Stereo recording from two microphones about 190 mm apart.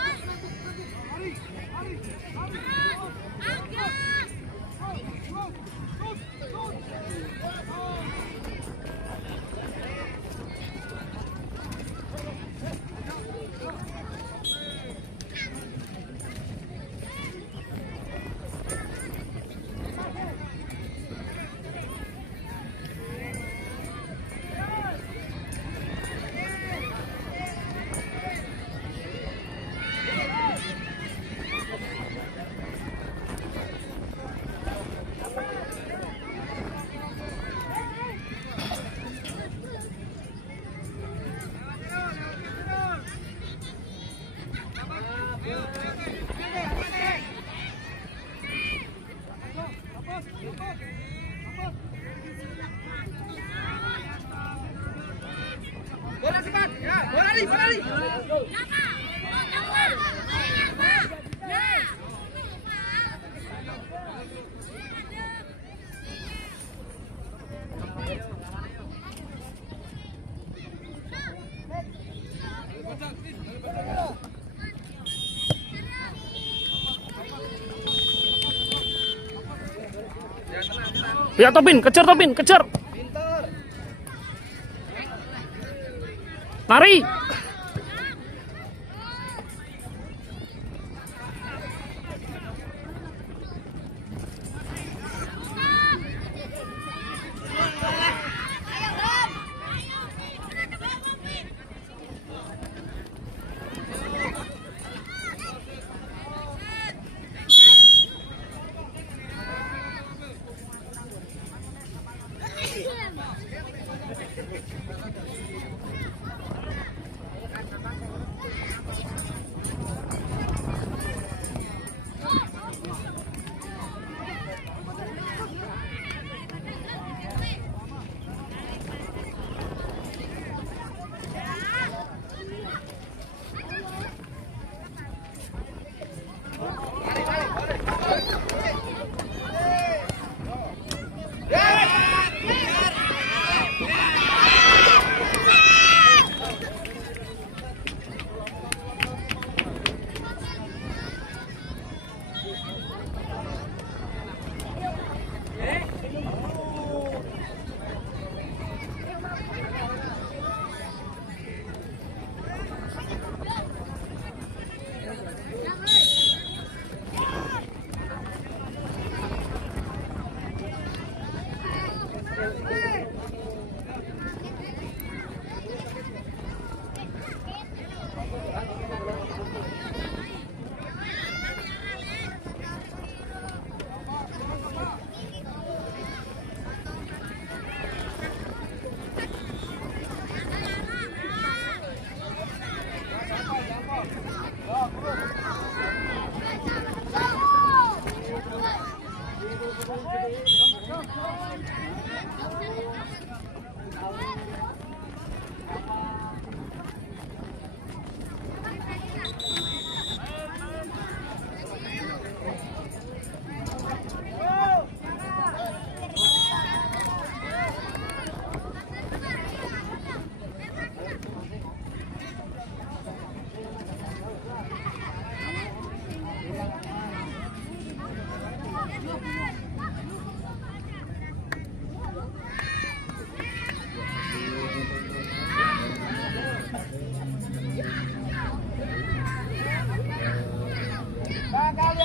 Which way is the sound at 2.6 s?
55° right (ahead or behind).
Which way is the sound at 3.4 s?
55° right (ahead or behind).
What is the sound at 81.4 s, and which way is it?
Speech, centre (ahead or behind).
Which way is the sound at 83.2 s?
50° left (ahead or behind).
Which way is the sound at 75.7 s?
60° left (ahead or behind).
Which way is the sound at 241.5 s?
30° left (ahead or behind).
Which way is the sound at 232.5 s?
50° left (ahead or behind).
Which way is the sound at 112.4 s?
60° left (ahead or behind).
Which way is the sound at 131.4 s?
50° right (ahead or behind).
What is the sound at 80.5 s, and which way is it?
Vehicle, 60° left (ahead or behind).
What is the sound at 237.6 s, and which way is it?
Music, 55° left (ahead or behind).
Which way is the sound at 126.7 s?
45° right (ahead or behind).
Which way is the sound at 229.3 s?
Centre (ahead or behind).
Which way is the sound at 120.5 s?
Centre (ahead or behind).